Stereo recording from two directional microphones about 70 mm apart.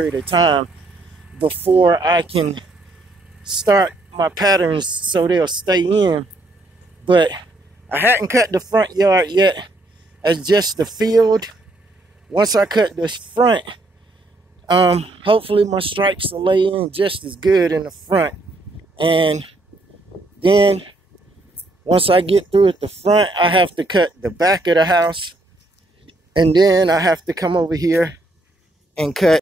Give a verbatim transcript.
period of time before I can start my patterns so they'll stay in. But I hadn't cut the front yard yet as just the field. Once I cut this front, um, hopefully my stripes will lay in just as good in the front. And then once I get through at the front, I have to cut the back of the house. And then I have to come over here and cut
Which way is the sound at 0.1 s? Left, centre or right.
Right.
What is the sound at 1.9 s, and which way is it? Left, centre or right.
Speech, right.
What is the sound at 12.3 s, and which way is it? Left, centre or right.
Speech, right.